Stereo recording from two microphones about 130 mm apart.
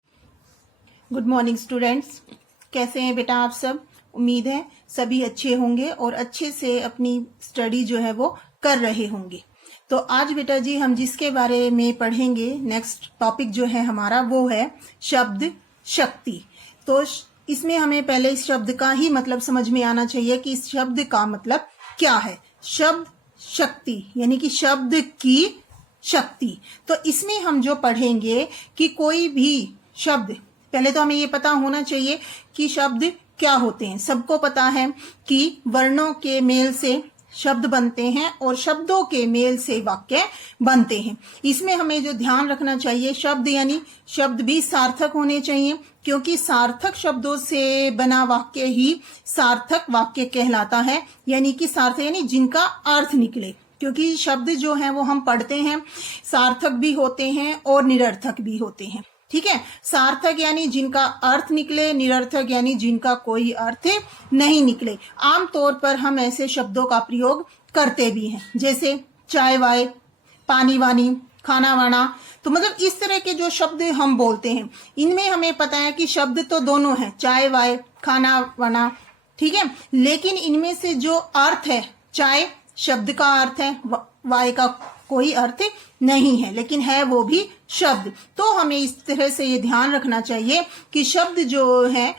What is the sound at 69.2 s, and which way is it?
A woman's voice, 40° left (ahead or behind).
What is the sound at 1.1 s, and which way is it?
A woman's voice, 45° left (ahead or behind).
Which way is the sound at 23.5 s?
40° left (ahead or behind).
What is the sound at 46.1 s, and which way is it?
A woman's voice, 35° left (ahead or behind).